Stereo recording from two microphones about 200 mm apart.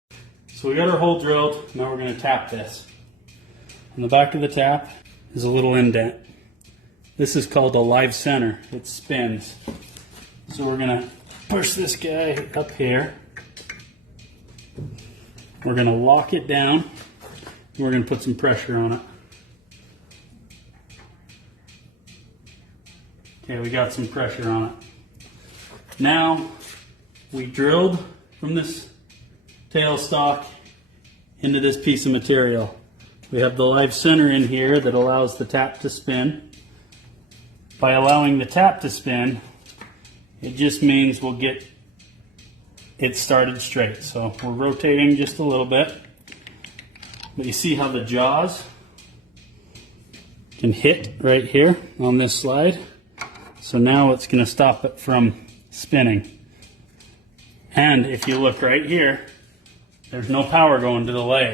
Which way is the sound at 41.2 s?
35° right (ahead or behind).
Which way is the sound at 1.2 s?
25° right (ahead or behind).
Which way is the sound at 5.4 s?
50° right (ahead or behind).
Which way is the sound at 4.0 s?
35° right (ahead or behind).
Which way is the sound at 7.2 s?
55° right (ahead or behind).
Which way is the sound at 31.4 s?
35° right (ahead or behind).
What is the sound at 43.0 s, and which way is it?
Speech, 45° right (ahead or behind).